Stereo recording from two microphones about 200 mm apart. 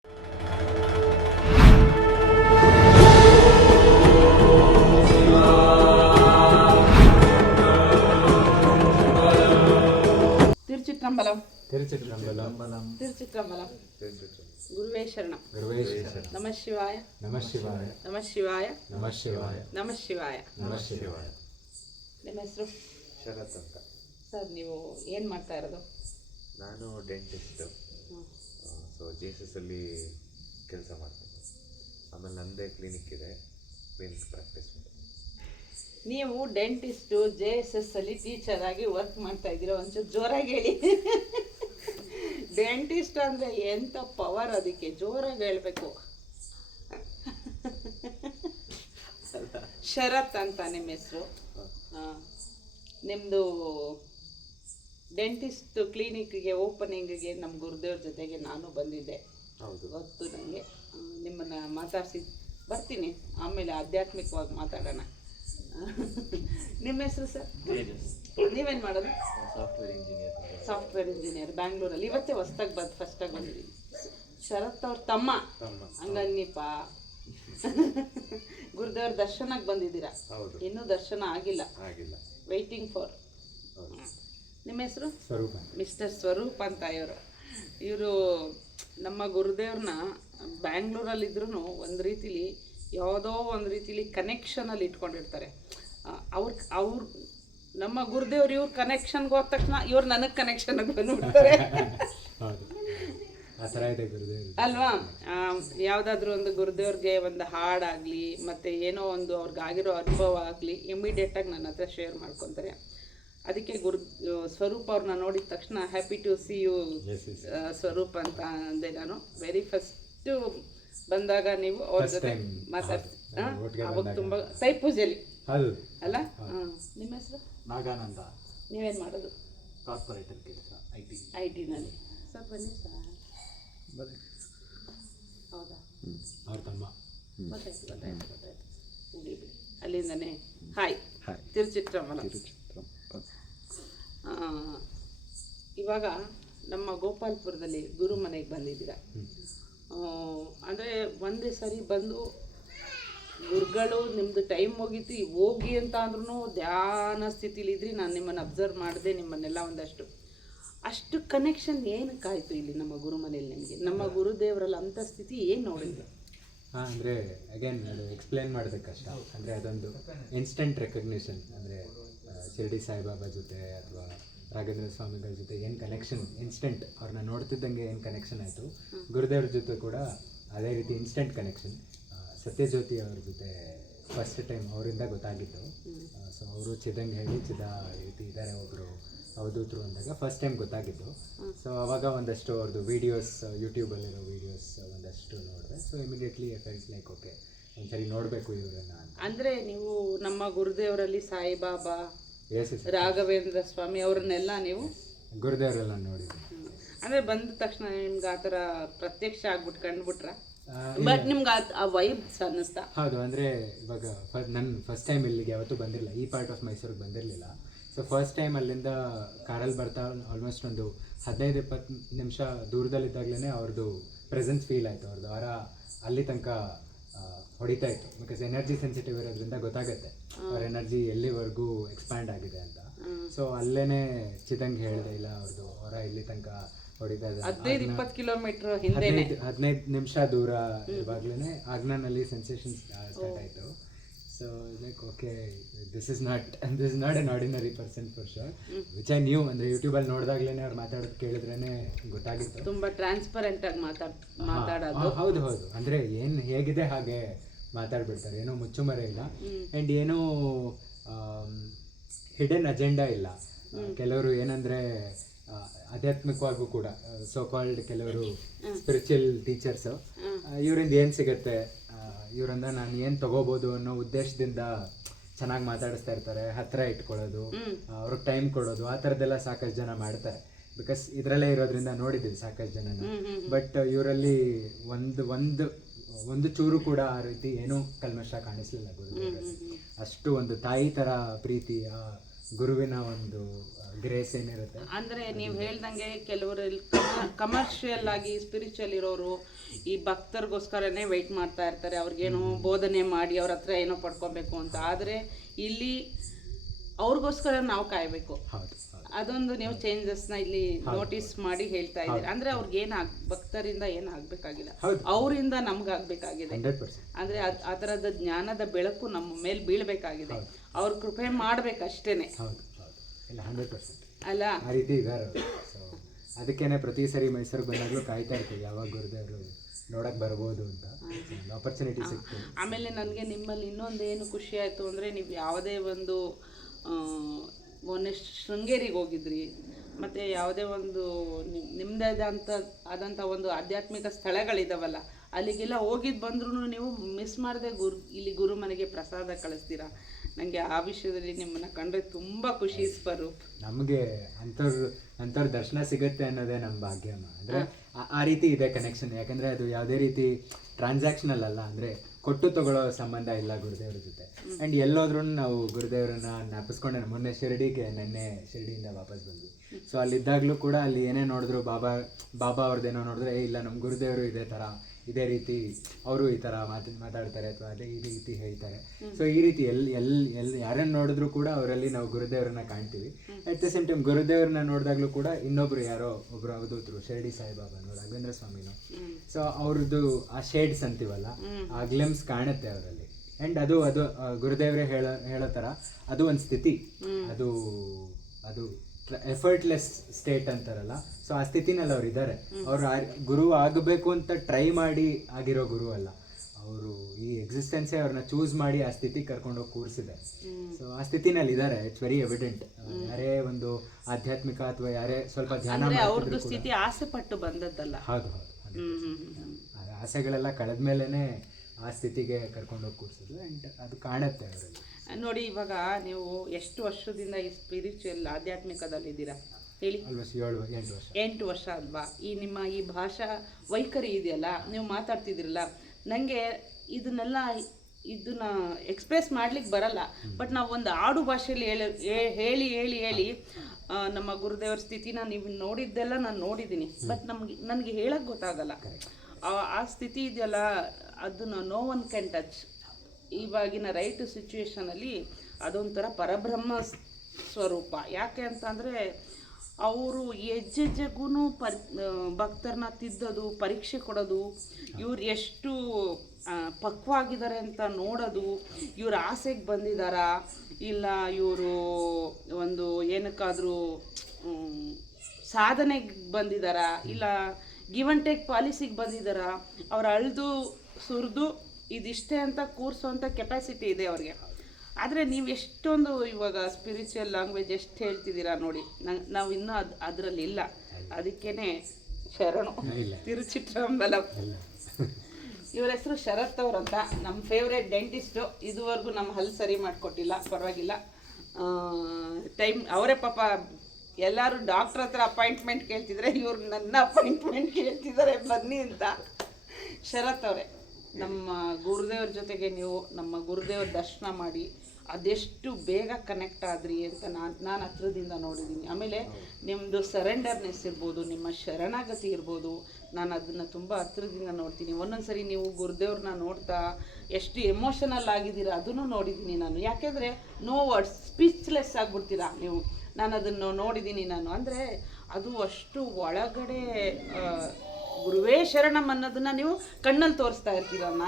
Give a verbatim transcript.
திருச்சிற்றம்பலம் திருச்சிற்றம்பலம் திருச்சிற்றம்பலம் குருவே சரணம் குருவே சரணம் நம சிவாய நம சிவாய நம சிவாய நம சிவாய நம சிவாಯ நம ಶಿವಾಯ. ನಿಮ್ಮ ಹೆಸರು? ಶರತ್ ಅಂತ ಸರ್. ನೀವು ಏನು ಮಾಡ್ತಾ ಇರೋದು? ನಾನು dentist. So G S S ಅಲ್ಲಿ ಕೆಲಸ ಮಾಡ್ತೀನಿ. ಆಮೇಲೆ ನನ್ನದೇ ಕ್ಲಿನಿಕ್ ಇದೆ, ಕ್ಲಿನಿಕ್ ಪ್ರಾಕ್ಟೀಸ್ ಮಾಡ್ತೀನಿ. ನೀವು ಡೆಂಟಿಸ್ಟು ಜೆ ಎಸ್ ಎಸ್ ಅಲ್ಲಿ ಟೀಚರ್ ಆಗಿ ವರ್ಕ್ ಮಾಡ್ತಾ ಇದ್ದೀರಾ? ಒಂಚೂರು ಜೋರಾಗಿ ಹೇಳಿ. ಡೆಂಟಿಸ್ಟ್ ಅಂದರೆ ಎಂಥ ಪವರ್, ಅದಕ್ಕೆ ಜೋರಾಗಿ ಹೇಳಬೇಕು. ಶರತ್ ಅಂತ ನಿಮ್ಮ ಹೆಸರು. ಹಾಂ, ನಿಮ್ಮದು ಡೆಂಟಿಸ್ಟ್ ಕ್ಲಿನಿಕ್ಗೆ ಓಪನಿಂಗಿಗೆ ನಮ್ಮ ಗುರುದೇವ್ರ ಜೊತೆಗೆ ನಾನು ಬಂದಿದ್ದೆ. ಹೌದು, ಗೊತ್ತು ನನಗೆ. ನಿಮ್ಮನ್ನು ಮಾತಾಡಿಸಿ ಬರ್ತೀನಿ, ಆಮೇಲೆ ಆಧ್ಯಾತ್ಮಿಕವಾಗಿ ಮಾತಾಡೋಣ. ನಿಮ್ಮ ಹೆಸರು ಸರ್? ನೀವೇನು ಮಾಡೋದು? Software engineer. ಸಾಫ್ಟ್ವೇರ್ ಇಂಜಿನಿಯರ್ ಬ್ಯಾಂಗ್ಳೂರಲ್ಲಿ. ಇವತ್ತೇ ಹೊಸ್ದಾಗಿ ಬಂದು ಫಸ್ಟಾಗಿ ಬಂದಿದ್ದೀನಿ. ಶರತ್ ಅವ್ರ ತಮ್ಮ ಹಂಗನ್ನಿಪ್ಪ. ಗುರುದೇವ್ರ ದರ್ಶನಕ್ಕೆ ಬಂದಿದ್ದೀರಾ? ಇನ್ನೂ ದರ್ಶನ ಆಗಿಲ್ಲ, ಆಗಿಲ್ಲ, ವೆಯ್ಟಿಂಗ್ ಫಾರ್. ನಿಮ್ಮ ಹೆಸರು? ಸ್ವರೂಪ. ಮಿಸ್ಟರ್ ಸ್ವರೂಪ್ ಅಂತ ಇವರು. ಇವರು ನಮ್ಮ ಗುರುದೇವ್ರನ್ನ ಬ್ಯಾಂಗ್ಳೂರಲ್ಲಿದ್ರೂ ಒಂದು ರೀತಿಲಿ ಯಾವುದೋ ಒಂದು ರೀತಿಲಿ ಕನೆಕ್ಷನಲ್ಲಿ ಇಟ್ಕೊಂಡಿರ್ತಾರೆ. ಅವ್ರ ಅವ್ರು ನಮ್ಮ ಗುರುದೇವ್ರು ಇವ್ರ ಕನೆಕ್ಷನ್ಗೆ ಹೋದ ತಕ್ಷಣ ಇವ್ರು ನನಗೆ ಕನೆಕ್ಷನ್ಗೆ ಬಂದುಬಿಡ್ತಾರೆ ಅಲ್ವಾ? ಯಾವುದಾದ್ರೂ ಒಂದು ಗುರುದೇವ್ರಿಗೆ ಒಂದು ಹಾಡಾಗಲಿ ಮತ್ತು ಏನೋ ಒಂದು ಅವ್ರಿಗೆ ಆಗಿರೋ ಅನುಭವ ಆಗಲಿ ಇಮಿಡಿಯೇಟಾಗಿ ನನ್ನ ಹತ್ರ ಶೇರ್ ಮಾಡ್ಕೊತಾರೆ. ಅದಕ್ಕೆ ಗುರು ಸ್ವರೂಪ್ ಅವ್ರನ್ನ ನೋಡಿದ ತಕ್ಷಣ happy to C you Swaroop ಅಂತ ಅಂದೆ ನಾನು. ವೆರಿ ಫಸ್ಟು ಬಂದಾಗ ನೀವು ಅವ್ರ ಜೊತೆ ಮಾತಾಡ್ತೀವಿ. ಅವಾಗ ತುಂಬ ಸೈ ಪೂಜೆಲಿ ಅಲ್ಲ? ಹಾಂ. ನಿಮ್ಮ ಹೆಸರು? ನಾಗಾನಂದ. ನೀವೇನು ಮಾಡೋದು? ಕಾರ್ಪೊರೇಟರ್ ಕೆಲಸ, ಐ ಟಿ. ಐ ಟಿನಲ್ಲಿ. ಸರ್ ಬನ್ನಿ ಸರ್. ಬನ್ನಿ. ಹೌದಾ? ಅವ್ರ ತಮ್ಮ. ಗೊತ್ತಾಯ್ತು ಗೊತ್ತಾಯ್ತು ಗೊತ್ತಾಯ್ತು. ಬಿಡಿ ಬಿಡಿ, ಅಲ್ಲಿಂದನೇ. ಹಾಯ್. ಹಾಯ್. ತಿರುಚಿತ್ರಮಲ. ಇವಾಗ ನಮ್ಮ ಗೋಪಾಲ್ಪುರದಲ್ಲಿ ಗುರು ಮನೆಗೆ ಬಂದಿದ್ದೀರಾ. ಅಂದರೆ ಒಂದೇ ಸರಿ ಬಂದು ಗುರುಗಳು ನಿಮ್ಮದು ಟೈಮ್ ಮುಗೀತು ಹೋಗಿ ಅಂತ ಅಂದ್ರೂ ಧ್ಯಾನ ಸ್ಥಿತಿಲಿದ್ರಿ. ನಾನು ನಿಮ್ಮನ್ನು ಅಬ್ಸರ್ವ್ ಮಾಡಿದೆ, ನಿಮ್ಮನ್ನೆಲ್ಲ ಒಂದಷ್ಟು ಅಷ್ಟು ಕನೆಕ್ಷನ್ ಏನಕ್ಕಾಯಿತು ಇಲ್ಲಿ ನಮ್ಮ ಗುರು ಮನೇಲಿ ನಿಮಗೆ? ನಮ್ಮ ಗುರುದೇವರಲ್ಲಿ ಅಂಥ ಸ್ಥಿತಿ ಏನು ನೋಡಿದ್ರು? ಹಾಂ, ಅಂದರೆ ಅಗೇನ್ ಅದು ಎಕ್ಸ್ಪ್ಲೇನ್ ಮಾಡೋದಕ್ಕೆ ಕಷ್ಟ. ಅಂದರೆ ಅದೊಂದು ಇನ್ಸ್ಟೆಂಟ್ ರೆಕಗ್ನಿಷನ್. ಅಂದರೆ ಶಿರ್ಡಿ ಸಾಯಿಬಾಬಾ ಜೊತೆ ಅಥವಾ ರಾಘವೇಂದ್ರ ಸ್ವಾಮಿಗಳ ಜೊತೆ ಏನು ಕನೆಕ್ಷನ್ ಇನ್ಸ್ಟೆಂಟ್, ಅವ್ರನ್ನ ನೋಡ್ತಿದ್ದಂಗೆ ಏನು ಕನೆಕ್ಷನ್ ಆಯಿತು. ಗುರುದೇವ್ರ ಜೊತೆ ಕೂಡ ಅದೇ ರೀತಿ ಇನ್ಸ್ಟೆಂಟ್ ಕನೆಕ್ಷನ್. ಸತ್ಯಜ್ಯೋತಿ ಅವ್ರ ಜೊತೆ ಫಸ್ಟ್ ಟೈಮ್ ಅವರಿಂದ ಗೊತ್ತಾಗಿತ್ತು. ಸೊ ಅವರು ಚಿದಂಗೆ ಹೇಳಿ ಚಿದ ಈ ರೀತಿ ಇದ್ದಾರೆ ಒಬ್ಬರು ಅವಧೂತರು ಅಂದಾಗ ಫಸ್ಟ್ ಟೈಮ್ ಗೊತ್ತಾಗಿತ್ತು. ಸೊ ಆವಾಗ ಒಂದಷ್ಟು ಅವ್ರದ್ದು ವೀಡಿಯೋಸ್, ಯೂಟ್ಯೂಬಲ್ಲಿರೋ ವೀಡಿಯೋಸ್ ಒಂದಷ್ಟು ನೋಡಿದೆ. So immediately feels like okay, ಒಂದ್ಸರಿ ನೋಡಬೇಕು ಇವರನ್ನು. ಅಂದರೆ ನೀವು ನಮ್ಮ ಗುರುದೇವರಲ್ಲಿ ಸಾಯಿಬಾಬಾ, ರಾಘವೇಂದ್ರ ಸ್ವಾಮಿ ಅವರನ್ನೆಲ್ಲ ನೀವು ಗುರುದೇವರೆಲ್ಲ ನೋಡಿದ್ರಿ. ಅಂದರೆ ಬಂದ ತಕ್ಷಣ ನಿಮ್ಗೆ ಆ ಥರ ಪ್ರತ್ಯಕ್ಷ ಆಗ್ಬಿಟ್ಟು ಕಂಡುಬಿಟ್ರ? ಬಟ್ ನಿಮ್ಗೆ ಆ ವೈಬ್ಸ್ ಅನ್ನಿಸ್ತಾ? ಹೌದು. ಅಂದರೆ ಇವಾಗ ನನ್ನ ಫಸ್ಟ್ ಟೈಮ್ ಇಲ್ಲಿಗೆ ಯಾವತ್ತೂ ಬಂದಿರಲಿಲ್ಲ, ಈ ಪಾರ್ಟ್ ಆಫ್ ಮೈಸೂರಿಗೆ ಬಂದಿರಲಿಲ್ಲ. ಸೊ ಫಸ್ಟ್ ಟೈಮ್ ಅಲ್ಲಿಂದ ಕಾರಲ್ಲಿ ಬರ್ತಾ ಆಲ್ಮೋಸ್ಟ್ ಒಂದು ಹದಿನೈದು ಇಪ್ಪತ್ತು ನಿಮಿಷ ದೂರದಲ್ಲಿದ್ದಾಗಲೇ ಅವ್ರದ್ದು ಪ್ರೆಸೆನ್ಸ್ ಫೀಲ್ ಆಯಿತು. ಅವ್ರದ್ದು ಅವರ ಅಲ್ಲಿ ತನಕ ಹೊಡಿತಾ ಇತ್ತು. ಬಿಕಾಸ್ ಎನರ್ಜಿ ಸೆನ್ಸಿಟಿವ್ ಇರೋದ್ರಿಂದ ಗೊತ್ತಾಗುತ್ತೆ ಅವ್ರ ಎನರ್ಜಿ ಎಲ್ಲಿವರೆಗೂ ಎಕ್ಸ್ಪ್ಯಾಂಡ್ ಆಗಿದೆ ಅಂತ. ಸೊ ಅಲ್ಲೇ ಚಿದಂಗೆ ಹೇಳಿದೆ, ಇಲ್ಲ ಅವ್ರದ್ದು ಅವರ ಇಲ್ಲಿ ತನಕ ಹೊಡಿತಾ ಇದೆ. ಹದಿನೈದು ಇಪ್ಪತ್ತು ಕಿಲೋಮೀಟರ್ ಹಿಂದೆ ಹದಿನೈದು ನಿಮಿಷ ದೂರ ಇವಾಗಲೇ ಆಜ್ಞಾನಲ್ಲಿ ಸೆನ್ಸೇಷನ್ ಸ್ಟಾರ್ಟ್ ಆಯಿತು. So like okay, this is not this is not an ordinary person for sure, which I knew. ಅಂದರೆ ಯೂಟ್ಯೂಬಲ್ಲಿ ನೋಡಿದಾಗಲೇ ಅವ್ರು ಮಾತಾಡೋದು ಕೇಳಿದ್ರೇ ಗೊತ್ತಾಗಿತ್ತು. ತುಂಬ ಟ್ರಾನ್ಸ್ಪರೆಂಟ್ ಆಗಿ ಮಾತಾಡ್ ಮಾತಾಡೋದು ಹೌದು ಹೌದು. ಅಂದರೆ ಏನು ಹೇಗಿದೆ ಹಾಗೆ ಮಾತಾಡ್ಬಿಡ್ತಾರೆ, ಏನೋ ಮುಚ್ಚುಮರೆ ಇಲ್ಲ. ಆ್ಯಂಡ್ ಏನೂ ಹಿಡನ್ ಅಜೆಂಡಾ ಇಲ್ಲ. ಕೆಲವರು ಏನಂದರೆ ಆಧ್ಯಾತ್ಮಿಕವಾಗೂ ಕೂಡ ಸೋ ಕಾಲ್ಡ್ ಕೆಲವರು ಸ್ಪಿರಿಚುವಲ್ ಟೀಚರ್ಸು, ಇವರಿಂದ ಏನು ಸಿಗುತ್ತೆ ಇವರಿಂದ ನಾನು ಏನು ತಗೋಬೋದು ಅನ್ನೋ ಉದ್ದೇಶದಿಂದ ಚೆನ್ನಾಗಿ ಮಾತಾಡಿಸ್ತಾ ಇರ್ತಾರೆ, ಹತ್ತಿರ ಇಟ್ಕೊಳ್ಳೋದು, ಅವ್ರಿಗೆ ಟೈಮ್ ಕೊಡೋದು, ಆ ಥರದ್ದೆಲ್ಲ ಸಾಕಷ್ಟು ಜನ ಮಾಡ್ತಾರೆ. ಬಿಕಾಸ್ ಇದರಲ್ಲೇ ಇರೋದ್ರಿಂದ ನೋಡಿದ್ದೀವಿ ಸಾಕಷ್ಟು ಜನನ. ಬಟ್ ಇವರಲ್ಲಿ ಒಂದು ಒಂದು ಒಂದು ಚೂರು ಕೂಡ ಆ ರೀತಿ ಏನೂ ಕಲ್ಮಶ ಕಾಣಿಸ್ಲಿಲ್ಲ ಗುರುಗಳಲ್ಲಿ. ಅಷ್ಟು ಒಂದು ತಾಯಿ ಥರ ಪ್ರೀತಿ, ಆ ಗುರುವಿನ ಒಂದು ಗ್ರೇಸ್ ಏನಿರುತ್ತೆ. ಅಂದರೆ ನೀವು ಹೇಳ್ದಂಗೆ ಕೆಲವರು ಕಮರ್ಷಿಯಲ್ ಆಗಿ ಸ್ಪಿರಿಚುವಲ್ ಇರೋರು ಈ ಭಕ್ತರಿಗೋಸ್ಕರನೇ ವೆಯ್ಟ್ ಮಾಡ್ತಾ ಇರ್ತಾರೆ, ಅವ್ರಿಗೇನೋ ಬೋಧನೆ ಮಾಡಿ ಅವ್ರ ಹತ್ರ ಏನೋ ಪಡ್ಕೊಬೇಕು ಅಂತ. ಆದರೆ ಇಲ್ಲಿ ಅವ್ರಿಗೋಸ್ಕರ ನಾವು ಕಾಯಬೇಕು. ಅದೊಂದು ನೀವು ಚೇಂಜಸ್ನ ಇಲ್ಲಿ ನೋಟಿಸ್ ಮಾಡಿ ಹೇಳ್ತಾ ಇದ್ದೀರಿ. ಅಂದ್ರೆ ಅವ್ರಿಗೆ ಏನಾಗ್ ಭಕ್ತರಿಂದ ಏನು ಆಗ್ಬೇಕಾಗಿಲ್ಲ, ಅವರಿಂದ ನಮ್ಗೆ ಆಗ್ಬೇಕಾಗಿದೆ. ಅಂದ್ರೆ ಆ ಥರದ ಜ್ಞಾನದ ಬೆಳಕು ನಮ್ಮ ಮೇಲೆ ಬೀಳ್ಬೇಕಾಗಿದೆ. ಅವ್ರ ಕೃಪೆ ಮಾಡ್ಬೇಕಷ್ಟೇನೆ ಅಲ್ಲ, ಆ ರೀತಿ ಇದ್ದಾರೆ. ಅದಕ್ಕೇನೆ ಪ್ರತಿ ಸರಿ ಮೈಸೂರಿಗೆ ಬಂದಾಗಲೂ ಕಾಯ್ತಾ ಇರ್ತೀವಿ ಯಾವಾಗ ಗುರುದೇವರು ನೋಡಕ್ ಬರ್ಬೋದು ಅಂತ ಆಪರ್ಚುನಿಟಿ ಸಿಕ್ತು. ಆಮೇಲೆ ನನಗೆ ನಿಮ್ಮಲ್ಲಿ ಇನ್ನೊಂದು ಏನು ಖುಷಿ ಆಯಿತು ಅಂದರೆ, ನೀವು ಯಾವುದೇ ಒಂದು ಮೊನ್ನೆ ಶೃಂಗೇರಿಗೆ ಹೋಗಿದ್ರಿ, ಮತ್ತು ಯಾವುದೇ ಒಂದು ನಿಮ್ಮದೇ ಆದಂಥ ಆದಂಥ ಒಂದು ಆಧ್ಯಾತ್ಮಿಕ ಸ್ಥಳಗಳಿದಾವಲ್ಲ, ಅಲ್ಲಿಗೆಲ್ಲ ಹೋಗಿದ್ದು ಬಂದ್ರೂ ನೀವು ಮಿಸ್ ಮಾಡದೆ ಗುರು ಇಲ್ಲಿ ಗುರು ಮನೆಗೆ ಪ್ರಸಾದ ಕಳಿಸ್ತೀರಾ. ನನಗೆ ಆ ವಿಷಯದಲ್ಲಿ ನಿಮ್ಮನ್ನು ಕಂಡ್ರೆ ತುಂಬ ಖುಷಿ ಸ್ವರೂಪ್. ನಮಗೆ ಅಂಥವ್ರು ಅಂಥವ್ರ ದರ್ಶನ ಸಿಗುತ್ತೆ ಅನ್ನೋದೇ ನಮ್ಮ ಭಾಗ್ಯಮ್ಮ. ಅಂದರೆ ಆ ರೀತಿ ಇದೆ ಕನೆಕ್ಷನ್. ಯಾಕಂದರೆ ಅದು ಯಾವುದೇ ರೀತಿ ಟ್ರಾನ್ಸಾಕ್ಷನಲ್ ಅಲ್ಲ, ಅಂದರೆ ಕೊಟ್ಟು ತಗೊಳ್ಳೋ ಸಂಬಂಧ ಇಲ್ಲ ಗುರುದೇವ್ರ ಜೊತೆ. ಆ್ಯಂಡ್ ಎಲ್ಲೋದ್ರೂ ನಾವು ಗುರುದೇವ್ರನ್ನ ಜ್ಞಾಪಿಸ್ಕೊಂಡೆ. ಮೊನ್ನೆ ಶಿರಡಿಗೆ ನೆನ್ನೆ ಶಿರಡಿಯಿಂದ ವಾಪಸ್ ಬಂದ್ವಿ. ಸೊ ಅಲ್ಲಿದ್ದಾಗಲೂ ಕೂಡ ಅಲ್ಲಿ ಏನೇ ನೋಡಿದ್ರು ಬಾಬಾ ಬಾಬಾ ಅವ್ರದ್ದೇನೋ ನೋಡಿದ್ರೆ, ಏ ಇಲ್ಲ ನಮ್ಮ ಗುರುದೇವರು ಇದೇ ಥರ ಇದೇ ರೀತಿ ಅವರು ಈ ಥರ ಮಾತು ಮಾತಾಡ್ತಾರೆ ಅಥವಾ ಅದೇ ಈ ರೀತಿ ಹೇಳ್ತಾರೆ. ಸೊ ಈ ರೀತಿ ಎಲ್ಲಿ ಎಲ್ಲಿ ಎಲ್ಲಿ ಯಾರನ್ನು ನೋಡಿದ್ರು ಕೂಡ ಅವರಲ್ಲಿ ನಾವು ಗುರುದೇವ್ರನ್ನ ಕಾಣ್ತೀವಿ. ಅಟ್ ದ ಸೇಮ್ ಟೈಮ್ ಗುರುದೇವ್ರನ್ನ ನೋಡಿದಾಗಲೂ ಕೂಡ ಇನ್ನೊಬ್ರು ಯಾರೋ ಒಬ್ರು ಅವಧೂತರು, ಶಿರಡಿ ಸಾಯಿಬಾಬಾನು, ರಾಘವೇಂದ್ರ ಸ್ವಾಮಿನು, ಸೊ ಅವ್ರದ್ದು ಆ ಶೇಡ್ಸ್ ಅಂತೀವಲ್ಲ, ಆ ಗ್ಲಿಮ್ಸ್ ಕಾಣುತ್ತೆ ಅವರಲ್ಲಿ. ಆ್ಯಂಡ್ ಅದು ಅದು ಗುರುದೇವರೇ ಹೇಳೋ ಹೇಳೋ ಥರ ಅದು ಒಂದು ಸ್ಥಿತಿ, ಅದು ಅದು ಎಫರ್ಟ್ಲೆಸ್ ಸ್ಟೇಟ್ ಅಂತಾರಲ್ಲ, ಸೊ ಆ ಸ್ಥಿತಿನಲ್ಲಿ ಅವ್ರು ಇದ್ದಾರೆ. ಅವ್ರು ಗುರು ಆಗಬೇಕು ಅಂತ ಟ್ರೈ ಮಾಡಿ ಆಗಿರೋ ಗುರು ಅಲ್ಲ, ಅವರು ಈ ಎಕ್ಸಿಸ್ಟೆನ್ಸೇ ಅವ್ರನ್ನ ಚೂಸ್ ಮಾಡಿ ಆ ಸ್ಥಿತಿಗೆ ಕರ್ಕೊಂಡೋಗಿ ಕೂರಿಸಿದೆ. ಸೊ ಆ ಸ್ಥಿತಿನಲ್ಲಿ ಇದ್ದಾರೆ. It's very evident. ಯಾರೇ ಒಂದು ಆಧ್ಯಾತ್ಮಿಕ ಅಥವಾ ಯಾರೇ ಸ್ವಲ್ಪ ಧ್ಯಾನ ಅವ್ರದ್ದು ಸ್ಥಿತಿ ಆಸೆ ಪಟ್ಟು ಬಂದದ್ದಲ್ಲ. ಹೌದು ಹೌದು, ಆಸೆಗಳೆಲ್ಲ ಕಳೆದ್ಮೇಲೆ ಆ ಸ್ಥಿತಿಗೆ ಕರ್ಕೊಂಡೋಗಿ ಕೂರಿಸಿದ್ರು. ಆ್ಯಂಡ್ ಅದು ಕಾಣುತ್ತೆ ಅವರಲ್ಲಿ. ನೋಡಿ, ಇವಾಗ ನೀವು ಎಷ್ಟು ವರ್ಷದಿಂದ ಈ ಸ್ಪಿರಿಚುವಲ್ ಆಧ್ಯಾತ್ಮಿಕದಲ್ಲಿದ್ದೀರಾ ಹೇಳಿ? ಏಳು ಎಂಟು ವರ್ಷ ಎಂಟು ವರ್ಷ ಅಲ್ವಾ? ಈ ನಿಮ್ಮ ಈ ಭಾಷಾ ವೈಖರಿ ಇದೆಯಲ್ಲ, ನೀವು ಮಾತಾಡ್ತಿದ್ದೀರಲ್ಲ, ನನಗೆ ಇದನ್ನೆಲ್ಲ ಇದನ್ನ ಎಕ್ಸ್ಪ್ರೆಸ್ ಮಾಡ್ಲಿಕ್ಕೆ ಬರಲ್ಲ. ಬಟ್ ನಾವು ಒಂದು ಆಡು ಭಾಷೆಯಲ್ಲಿ ಹೇಳಿ ಹೇಳಿ ಹೇಳಿ ಹೇಳಿ ನಮ್ಮ ಗುರುದೇವ್ರ ಸ್ಥಿತಿನ ನೀವು ನೋಡಿದ್ದೆಲ್ಲ ನಾನು ನೋಡಿದ್ದೀನಿ. ಬಟ್ ನಮ್ಗೆ ನನಗೆ ಹೇಳಕ್ಕೆ ಗೊತ್ತಾಗಲ್ಲ. ಆ ಸ್ಥಿತಿ ಇದೆಯಲ್ಲ, ಅದನ್ನು ನೋ ಒನ್ ಕ್ಯಾನ್ ಟಚ್. ಇವಾಗಿನ ರೈಟ್ ಸಿಚುವೇಶನಲ್ಲಿ ಅದೊಂಥರ ಪರಬ್ರಹ್ಮ ಸ್ವರೂಪ. ಯಾಕೆ ಅಂತಂದರೆ ಅವರು ಹೆಜ್ಜೆಜ್ಜೆಗೂ ಪರಿ ಭಕ್ತರನ್ನ ತಿದ್ದೋದು, ಪರೀಕ್ಷೆ ಕೊಡೋದು, ಇವ್ರು ಎಷ್ಟು ಪಕ್ವಾಗಿದ್ದಾರೆ ಅಂತ ನೋಡೋದು, ಇವ್ರ ಆಸೆಗೆ ಬಂದಿದ್ದಾರಾ ಇಲ್ಲ ಇವರು ಒಂದು ಏನಕ್ಕಾದರೂ ಸಾಧನೆಗೆ ಬಂದಿದ್ದಾರಾ ಇಲ್ಲ ಗಿವ್ ಆ್ಯಂಡ್ ಟೇಕ್ ಪಾಲಿಸಿಗೆ ಬಂದಿದ್ದಾರಾ, ಅವ್ರು ಅಳ್ದು ಸುರಿದು ಇದಿಷ್ಟೇ ಅಂತ ಕೂರಿಸೋವಂಥ ಕೆಪಾಸಿಟಿ ಇದೆ ಅವ್ರಿಗೆ. ಆದರೆ ನೀವು ಎಷ್ಟೊಂದು ಇವಾಗ ಸ್ಪಿರಿಚುವಲ್ ಲ್ಯಾಂಗ್ವೇಜ್ ಎಷ್ಟು ಹೇಳ್ತಿದ್ದೀರಾ ನೋಡಿ, ನಂಗೆ ನಾವು ಇನ್ನೂ ಅದು ಅದರಲ್ಲಿ ಇಲ್ಲ. ಅದಕ್ಕೇ ಶರಣು ತಿರುಚಿಟ್ರಂಬಲಂ. ಇವ್ರ ಹೆಸರು ಶರತ್ ಅವರಂತ, ನಮ್ಮ ಫೇವ್ರೇಟ್ ಡೆಂಟಿಸ್ಟು. ಇದುವರೆಗೂ ನಮ್ಮ ಹಲ್ಲು ಸರಿ ಮಾಡಿಕೊಟ್ಟಿಲ್ಲ, ಪರವಾಗಿಲ್ಲ. ಟೈಮ್ ಅವರೇ ಪಾಪ ಎಲ್ಲರೂ ಡಾಕ್ಟ್ರ್ ಹತ್ರ ಅಪಾಯಿಂಟ್ಮೆಂಟ್ ಕೇಳ್ತಿದ್ರೆ, ಇವ್ರು ನನ್ನ ಅಪಾಯಿಂಟ್ಮೆಂಟ್ ಕೇಳ್ತಿದ್ದಾರೆ ಬನ್ನಿ ಅಂತ. ಶರತ್ ಅವರೇ, ನಮ್ಮ ಗುರುದೇವ್ರ ಜೊತೆಗೆ ನೀವು ನಮ್ಮ ಗುರುದೇವ್ರ ದರ್ಶನ ಮಾಡಿ ಅದೆಷ್ಟು ಬೇಗ ಕನೆಕ್ಟ್ ಆದ್ರಿ ಅಂತ ನಾನು ನಾನು ಹತ್ರದಿಂದ ನೋಡಿದ್ದೀನಿ. ಆಮೇಲೆ ನಿಮ್ಮದು ಸರೆಂಡರ್ನೆಸ್ ಇರ್ಬೋದು, ನಿಮ್ಮ ಶರಣಾಗತಿ ಇರ್ಬೋದು, ನಾನು ಅದನ್ನು ತುಂಬ ಹತ್ರದಿಂದ ನೋಡ್ತೀನಿ. ಒಂದೊಂದು ಸರಿ ನೀವು ಗುರುದೇವ್ರನ್ನ ನೋಡ್ತಾ ಎಷ್ಟು ಎಮೋಷನಲ್ ಆಗಿದ್ದೀರಾ ಅದನ್ನು ನೋಡಿದ್ದೀನಿ ನಾನು. ಯಾಕೆಂದರೆ ನೋ ವರ್ಡ್ಸ್, ಸ್ಪೀಚ್ಲೆಸ್ ಆಗಿಬಿಡ್ತೀರಾ ನೀವು. ನಾನು ಅದನ್ನು ನೋಡಿದ್ದೀನಿ ನಾನು. ಅಂದರೆ ಅದು ಅಷ್ಟು ಒಳಗಡೆ ಗುರುವೇ ಶರಣಂ ಅನ್ನೋದನ್ನು ನೀವು ಕಣ್ಣಲ್ಲಿ ತೋರಿಸ್ತಾ ಇರ್ತೀರ.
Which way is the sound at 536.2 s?
Centre (ahead or behind).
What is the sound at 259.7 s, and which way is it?
Speech, 25° right (ahead or behind).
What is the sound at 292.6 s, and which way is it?
Speech, 15° right (ahead or behind).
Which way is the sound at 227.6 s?
20° right (ahead or behind).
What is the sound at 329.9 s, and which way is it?
Speech, 15° right (ahead or behind).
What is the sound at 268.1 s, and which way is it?
Speech, centre (ahead or behind).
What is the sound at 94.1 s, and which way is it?
Speech, centre (ahead or behind).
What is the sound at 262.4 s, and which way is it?
Speech, 25° right (ahead or behind).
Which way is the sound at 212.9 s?
20° right (ahead or behind).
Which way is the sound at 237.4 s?
5° right (ahead or behind).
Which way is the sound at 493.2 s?
Centre (ahead or behind).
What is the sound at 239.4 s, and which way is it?
Speech, 25° right (ahead or behind).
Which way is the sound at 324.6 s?
15° right (ahead or behind).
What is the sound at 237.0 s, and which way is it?
Speech, 20° right (ahead or behind).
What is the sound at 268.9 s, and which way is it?
Speech, 25° right (ahead or behind).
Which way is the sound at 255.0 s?
25° right (ahead or behind).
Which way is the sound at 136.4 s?
25° right (ahead or behind).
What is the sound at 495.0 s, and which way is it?
Speech, 20° right (ahead or behind).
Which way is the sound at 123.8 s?
25° right (ahead or behind).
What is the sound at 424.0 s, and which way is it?
Speech, 20° right (ahead or behind).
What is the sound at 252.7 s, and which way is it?
Speech, centre (ahead or behind).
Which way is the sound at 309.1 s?
Centre (ahead or behind).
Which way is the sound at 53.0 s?
Centre (ahead or behind).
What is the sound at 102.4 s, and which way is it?
Speech, 25° right (ahead or behind).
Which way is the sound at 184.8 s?
15° right (ahead or behind).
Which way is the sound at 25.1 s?
Centre (ahead or behind).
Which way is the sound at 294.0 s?
15° right (ahead or behind).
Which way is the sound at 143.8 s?
Centre (ahead or behind).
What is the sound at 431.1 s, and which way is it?
A woman's voice, centre (ahead or behind).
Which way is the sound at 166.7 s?
20° right (ahead or behind).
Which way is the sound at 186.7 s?
20° right (ahead or behind).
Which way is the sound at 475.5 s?
Centre (ahead or behind).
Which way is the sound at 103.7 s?
20° right (ahead or behind).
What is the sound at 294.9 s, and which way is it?
Speech, centre (ahead or behind).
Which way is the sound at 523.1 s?
Centre (ahead or behind).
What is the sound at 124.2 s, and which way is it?
Speech, 5° right (ahead or behind).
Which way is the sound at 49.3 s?
15° left (ahead or behind).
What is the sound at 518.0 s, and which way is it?
Speech, centre (ahead or behind).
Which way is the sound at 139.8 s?
Centre (ahead or behind).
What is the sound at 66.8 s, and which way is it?
A woman's voice, 5° left (ahead or behind).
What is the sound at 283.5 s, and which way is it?
Speech, 15° right (ahead or behind).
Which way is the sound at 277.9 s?
15° right (ahead or behind).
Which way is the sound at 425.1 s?
Centre (ahead or behind).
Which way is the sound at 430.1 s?
15° right (ahead or behind).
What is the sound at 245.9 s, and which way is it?
Speech, 25° right (ahead or behind).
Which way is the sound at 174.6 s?
20° right (ahead or behind).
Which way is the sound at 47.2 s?
Centre (ahead or behind).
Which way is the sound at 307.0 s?
Centre (ahead or behind).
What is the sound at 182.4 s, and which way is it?
Speech, 20° right (ahead or behind).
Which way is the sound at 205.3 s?
20° right (ahead or behind).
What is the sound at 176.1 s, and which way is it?
Speech, 20° right (ahead or behind).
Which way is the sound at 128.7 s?
5° right (ahead or behind).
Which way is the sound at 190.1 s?
20° right (ahead or behind).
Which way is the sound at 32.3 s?
15° left (ahead or behind).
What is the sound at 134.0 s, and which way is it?
Speech, 5° left (ahead or behind).